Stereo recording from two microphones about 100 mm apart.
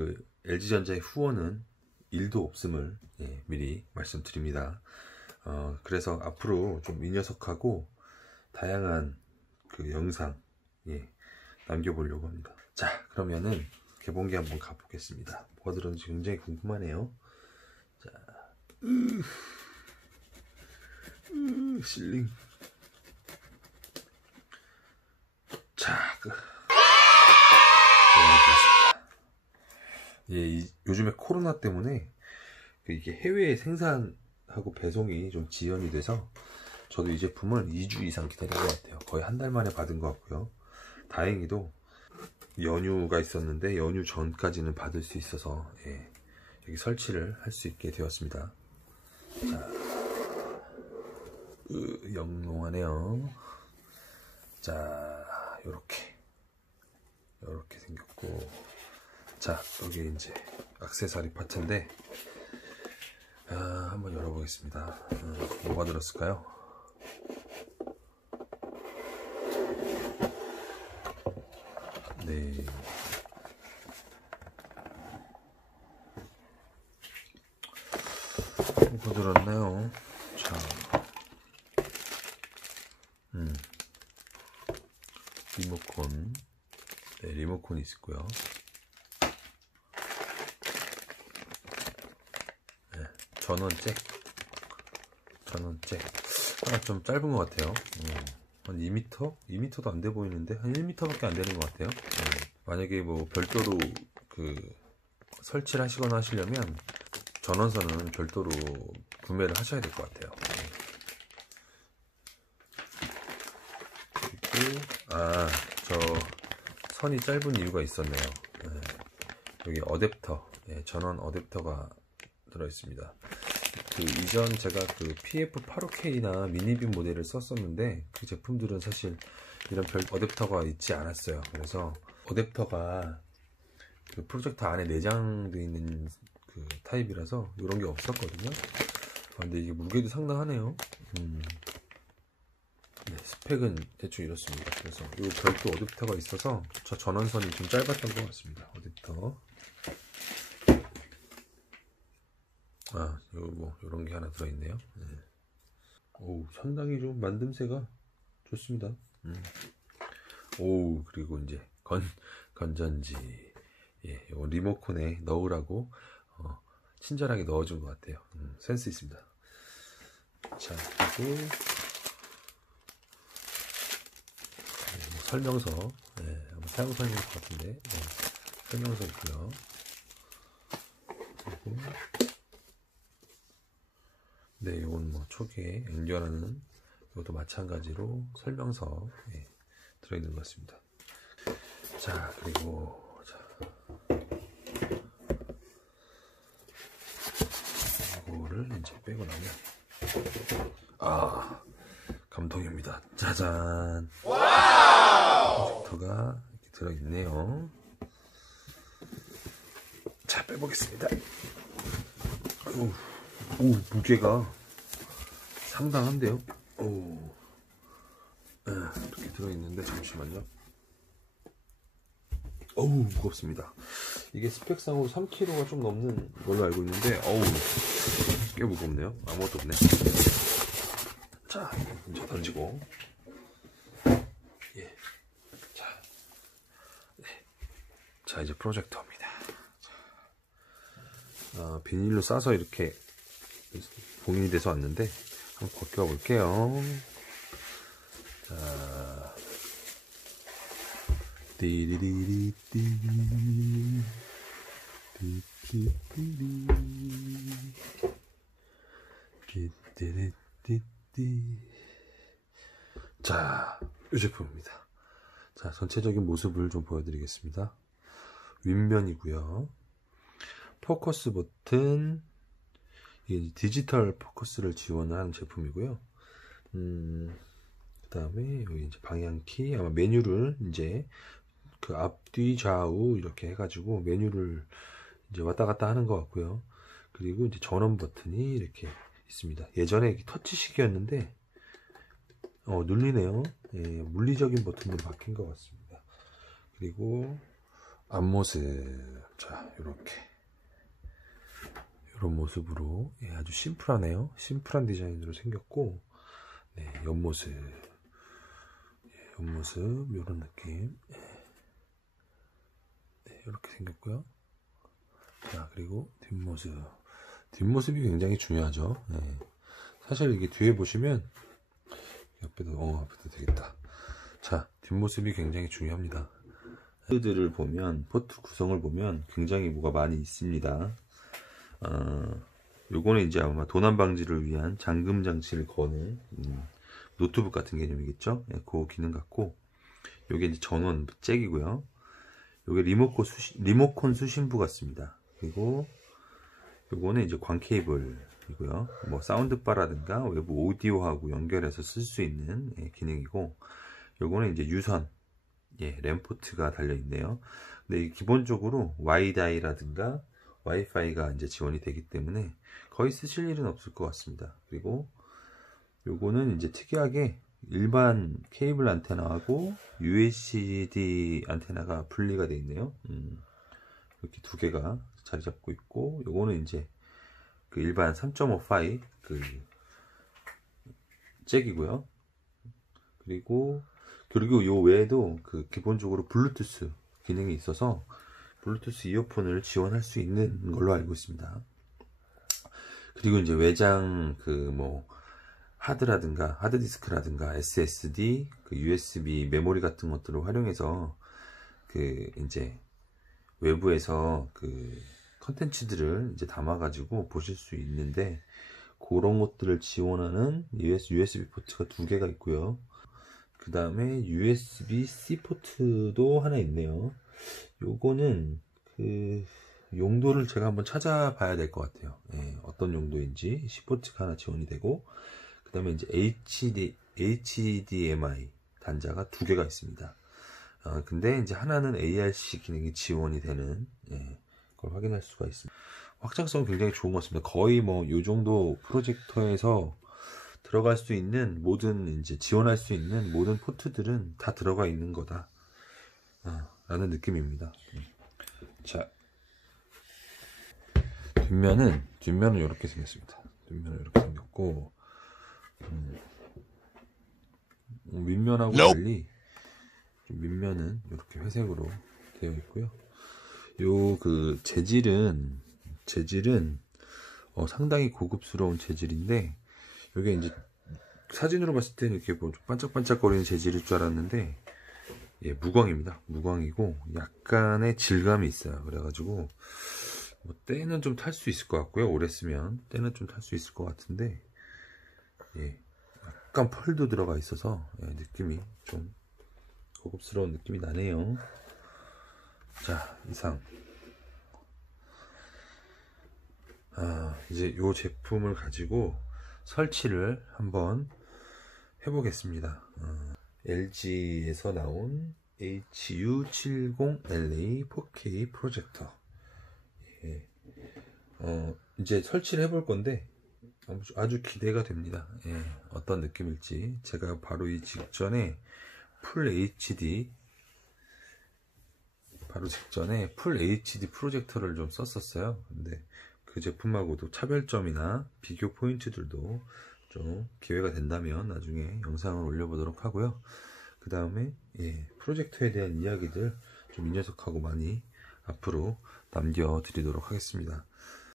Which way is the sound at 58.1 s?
45° right (ahead or behind).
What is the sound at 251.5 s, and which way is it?
Speech, 50° right (ahead or behind).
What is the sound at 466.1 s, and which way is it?
Speech, 35° right (ahead or behind).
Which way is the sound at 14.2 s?
Centre (ahead or behind).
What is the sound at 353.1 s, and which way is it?
Speech, 20° right (ahead or behind).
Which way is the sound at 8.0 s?
30° right (ahead or behind).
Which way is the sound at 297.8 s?
45° right (ahead or behind).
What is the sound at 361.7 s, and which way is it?
Speech, 20° right (ahead or behind).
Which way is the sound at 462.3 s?
65° right (ahead or behind).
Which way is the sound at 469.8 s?
40° right (ahead or behind).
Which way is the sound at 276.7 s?
25° left (ahead or behind).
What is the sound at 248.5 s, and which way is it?
Roar, 25° right (ahead or behind).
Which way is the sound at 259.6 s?
30° right (ahead or behind).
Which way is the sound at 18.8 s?
10° right (ahead or behind).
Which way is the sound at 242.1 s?
20° right (ahead or behind).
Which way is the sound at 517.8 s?
25° right (ahead or behind).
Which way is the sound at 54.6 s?
35° right (ahead or behind).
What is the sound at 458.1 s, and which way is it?
Speech, 45° right (ahead or behind).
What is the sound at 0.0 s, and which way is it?
Speech, 15° right (ahead or behind).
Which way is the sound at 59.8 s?
30° right (ahead or behind).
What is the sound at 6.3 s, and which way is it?
Speech, 25° left (ahead or behind).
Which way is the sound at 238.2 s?
15° right (ahead or behind).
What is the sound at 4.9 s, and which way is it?
Speech, 20° right (ahead or behind).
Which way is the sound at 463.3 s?
40° right (ahead or behind).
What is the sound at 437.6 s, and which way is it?
Speech, 25° right (ahead or behind).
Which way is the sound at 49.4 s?
15° right (ahead or behind).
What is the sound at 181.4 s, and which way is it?
Speech, centre (ahead or behind).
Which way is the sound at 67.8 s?
15° right (ahead or behind).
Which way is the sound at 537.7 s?
30° right (ahead or behind).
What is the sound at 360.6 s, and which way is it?
Speech, 30° left (ahead or behind).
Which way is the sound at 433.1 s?
30° right (ahead or behind).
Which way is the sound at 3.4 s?
15° right (ahead or behind).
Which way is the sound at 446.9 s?
10° right (ahead or behind).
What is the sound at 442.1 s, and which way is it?
Speech, 40° right (ahead or behind).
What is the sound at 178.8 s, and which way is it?
Speech, 20° right (ahead or behind).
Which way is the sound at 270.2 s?
5° right (ahead or behind).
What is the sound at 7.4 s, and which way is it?
Speech, 15° left (ahead or behind).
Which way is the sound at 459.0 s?
40° right (ahead or behind).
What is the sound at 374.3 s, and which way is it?
Speech, 50° right (ahead or behind).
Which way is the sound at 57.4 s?
30° right (ahead or behind).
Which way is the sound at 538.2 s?
10° right (ahead or behind).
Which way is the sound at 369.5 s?
30° right (ahead or behind).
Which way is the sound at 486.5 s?
35° right (ahead or behind).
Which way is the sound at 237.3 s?
15° right (ahead or behind).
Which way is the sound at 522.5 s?
35° right (ahead or behind).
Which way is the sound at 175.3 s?
15° right (ahead or behind).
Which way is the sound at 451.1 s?
55° right (ahead or behind).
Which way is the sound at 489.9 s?
90° right.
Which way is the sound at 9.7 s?
25° right (ahead or behind).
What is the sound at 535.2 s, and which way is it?
Speech, 50° right (ahead or behind).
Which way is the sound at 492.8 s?
20° right (ahead or behind).